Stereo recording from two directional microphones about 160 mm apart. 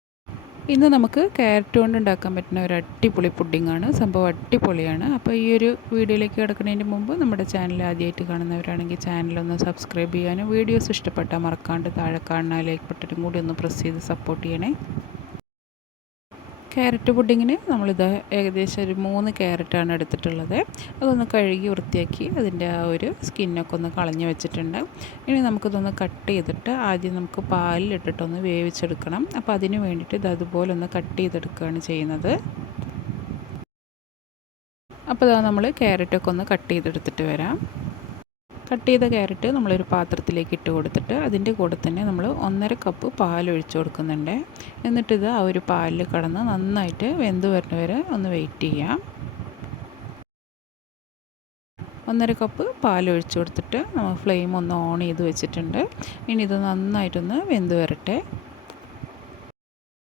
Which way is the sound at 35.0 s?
50° left (ahead or behind).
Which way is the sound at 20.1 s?
55° left (ahead or behind).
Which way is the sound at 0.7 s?
70° left (ahead or behind).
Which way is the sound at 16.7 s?
55° left (ahead or behind).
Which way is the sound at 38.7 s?
45° left (ahead or behind).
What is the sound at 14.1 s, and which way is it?
Speech, 65° left (ahead or behind).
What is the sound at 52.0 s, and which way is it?
Speech, 50° left (ahead or behind).